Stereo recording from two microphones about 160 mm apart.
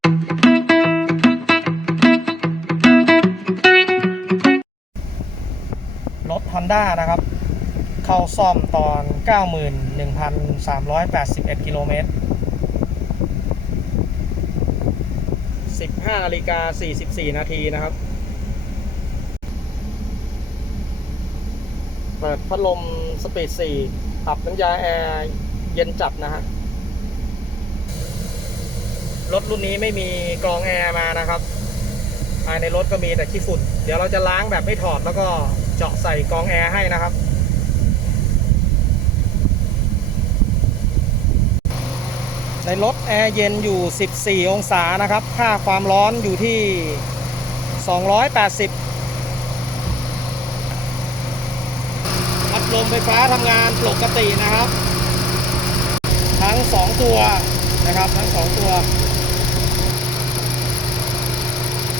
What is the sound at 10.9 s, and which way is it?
Speech, 20° right (ahead or behind).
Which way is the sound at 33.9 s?
20° left (ahead or behind).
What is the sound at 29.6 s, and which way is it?
Speech, 10° left (ahead or behind).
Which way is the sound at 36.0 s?
15° left (ahead or behind).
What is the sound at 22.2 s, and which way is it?
Speech, 20° left (ahead or behind).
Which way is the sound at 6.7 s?
15° right (ahead or behind).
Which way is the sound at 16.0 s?
30° left (ahead or behind).